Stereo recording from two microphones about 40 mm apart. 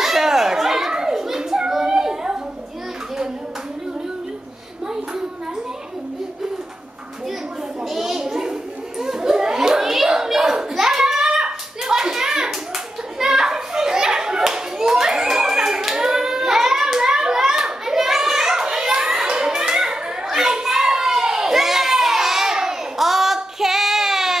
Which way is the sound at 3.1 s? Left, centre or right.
Centre.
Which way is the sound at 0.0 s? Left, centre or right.
Centre.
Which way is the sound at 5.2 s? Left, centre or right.
Centre.